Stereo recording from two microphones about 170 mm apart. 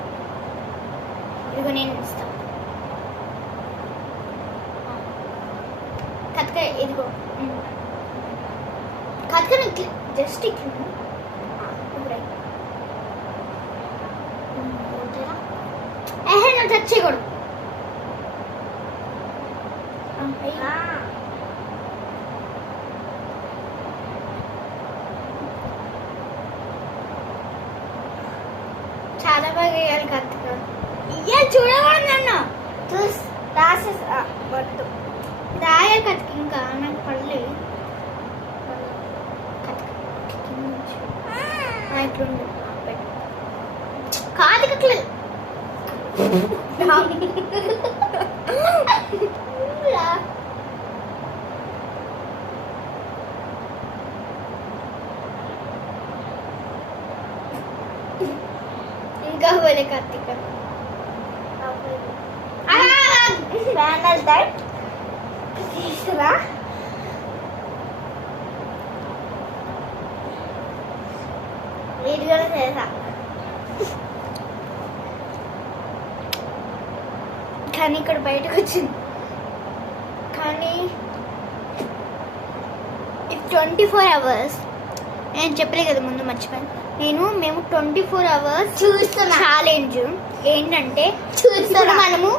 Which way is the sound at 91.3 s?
20° right (ahead or behind).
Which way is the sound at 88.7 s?
20° right (ahead or behind).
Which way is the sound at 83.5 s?
15° left (ahead or behind).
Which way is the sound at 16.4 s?
20° left (ahead or behind).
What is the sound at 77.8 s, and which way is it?
A woman's voice, 5° left (ahead or behind).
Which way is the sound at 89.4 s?
10° left (ahead or behind).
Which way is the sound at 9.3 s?
20° left (ahead or behind).